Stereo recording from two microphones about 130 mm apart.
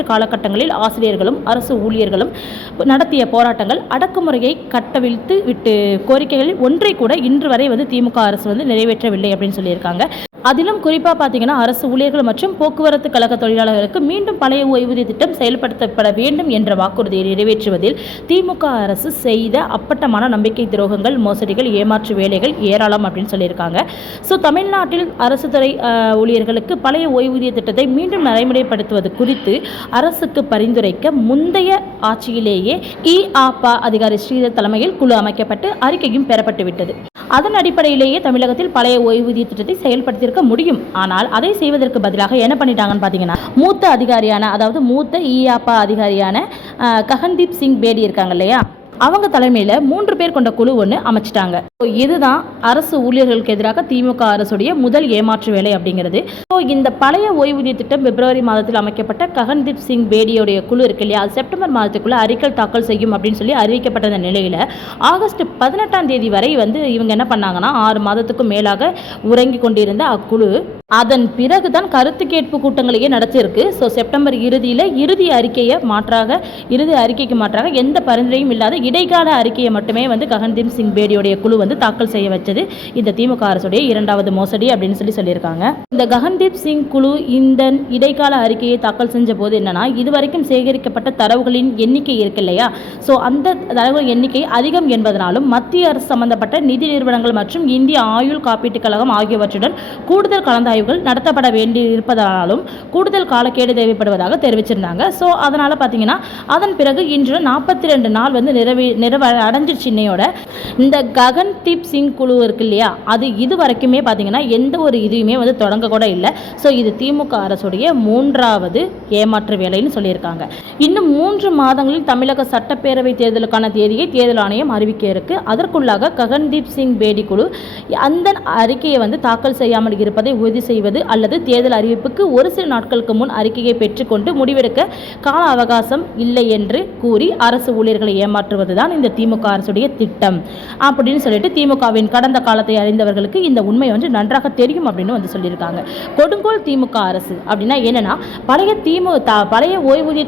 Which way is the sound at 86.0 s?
5° left (ahead or behind).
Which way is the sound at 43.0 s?
20° left (ahead or behind).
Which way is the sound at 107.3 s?
10° left (ahead or behind).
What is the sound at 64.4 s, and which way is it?
A woman's voice, 5° left (ahead or behind).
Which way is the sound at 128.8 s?
10° left (ahead or behind).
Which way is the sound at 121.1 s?
5° right (ahead or behind).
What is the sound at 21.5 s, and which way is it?
A woman's voice, 10° left (ahead or behind).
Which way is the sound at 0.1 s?
10° left (ahead or behind).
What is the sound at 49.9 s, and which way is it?
Speech, centre (ahead or behind).